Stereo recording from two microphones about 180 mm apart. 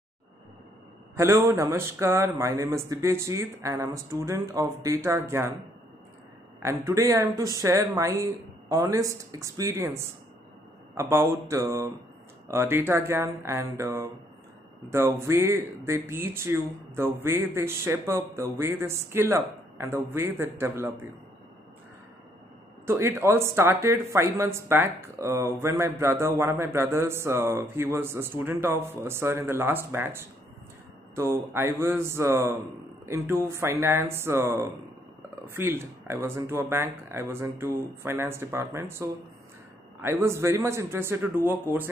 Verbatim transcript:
Hello, Namaskar, my name is Dibyajit and I'm a student of Data Gyan, and today I am to share my honest experience about uh, uh, Data Gyan and uh, the way they teach you, the way they shape up, the way they skill up and the way they develop you. So it all started five months back uh, when my brother, one of my brothers, uh, he was a student of uh, sir in the last batch. So I was uh, into finance uh, field. I was into a bank. I was into finance department. So I was very much interested to do a course in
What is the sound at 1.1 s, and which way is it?
Speech, 15° right (ahead or behind).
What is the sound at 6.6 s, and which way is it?
Speech, 15° right (ahead or behind).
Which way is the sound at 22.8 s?
15° right (ahead or behind).